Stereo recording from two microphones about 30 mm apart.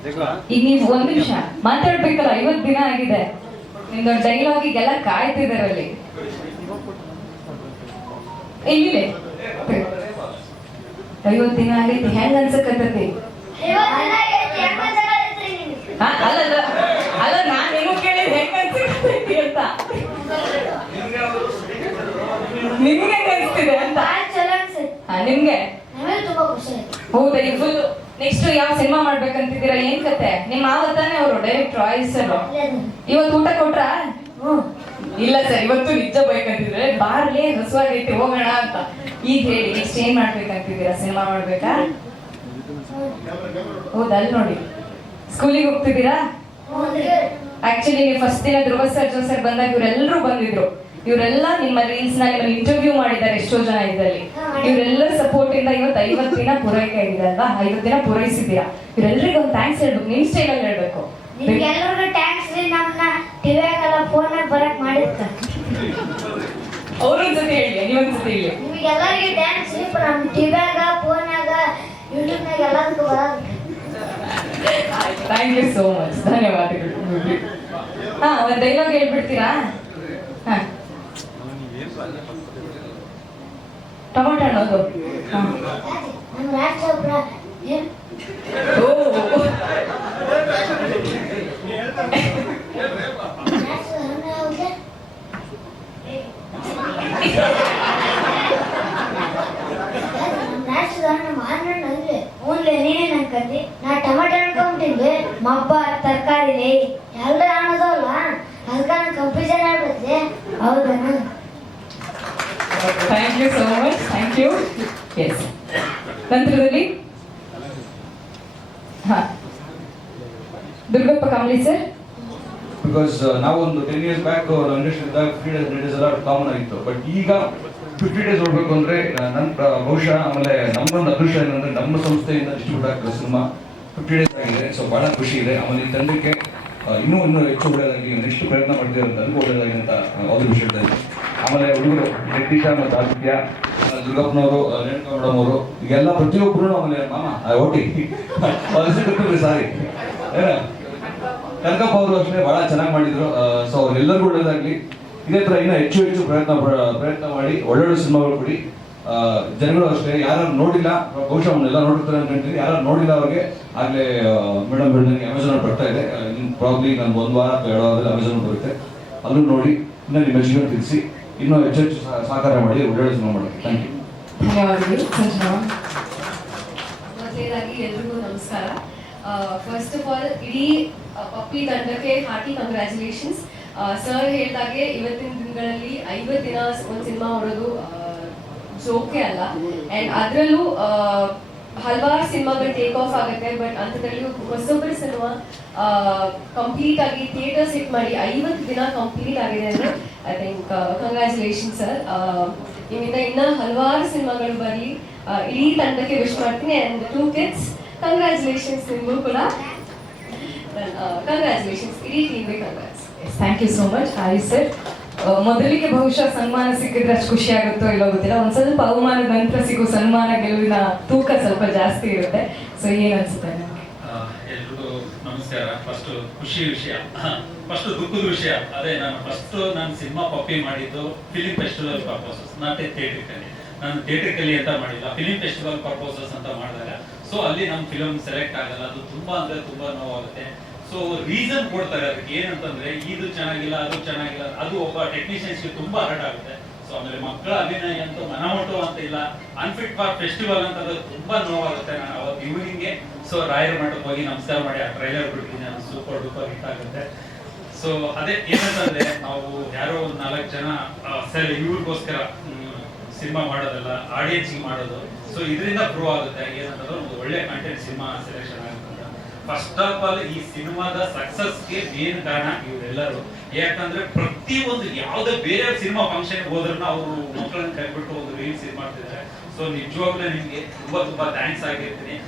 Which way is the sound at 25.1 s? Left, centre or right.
Centre.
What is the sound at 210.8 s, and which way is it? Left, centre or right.
A woman's voice, centre.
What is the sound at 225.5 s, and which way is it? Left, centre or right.
Speech, centre.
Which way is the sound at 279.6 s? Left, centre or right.
Centre.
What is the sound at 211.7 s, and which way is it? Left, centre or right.
A woman's voice, centre.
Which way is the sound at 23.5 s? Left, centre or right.
Centre.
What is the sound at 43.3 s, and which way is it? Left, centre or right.
A man's voice, centre.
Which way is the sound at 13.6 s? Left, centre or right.
Centre.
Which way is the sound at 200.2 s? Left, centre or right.
Centre.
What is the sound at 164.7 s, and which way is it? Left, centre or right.
A man's voice, centre.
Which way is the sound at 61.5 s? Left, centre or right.
Centre.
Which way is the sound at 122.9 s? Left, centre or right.
Centre.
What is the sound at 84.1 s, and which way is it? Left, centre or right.
A man's voice, centre.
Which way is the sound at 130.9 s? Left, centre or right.
Centre.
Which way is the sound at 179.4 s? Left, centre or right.
Centre.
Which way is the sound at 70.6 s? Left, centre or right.
Centre.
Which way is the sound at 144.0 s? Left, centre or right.
Centre.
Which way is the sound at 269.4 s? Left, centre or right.
Centre.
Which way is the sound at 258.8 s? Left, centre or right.
Centre.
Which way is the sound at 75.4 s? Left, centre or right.
Centre.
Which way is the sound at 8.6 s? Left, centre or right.
Centre.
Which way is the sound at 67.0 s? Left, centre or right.
Centre.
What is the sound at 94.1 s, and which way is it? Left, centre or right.
Child singing, centre.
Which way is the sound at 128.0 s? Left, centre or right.
Centre.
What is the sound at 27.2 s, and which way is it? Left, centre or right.
A man's voice, centre.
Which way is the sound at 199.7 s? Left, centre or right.
Right.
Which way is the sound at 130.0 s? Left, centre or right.
Centre.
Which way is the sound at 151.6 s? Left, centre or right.
Centre.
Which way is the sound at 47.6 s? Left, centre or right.
Centre.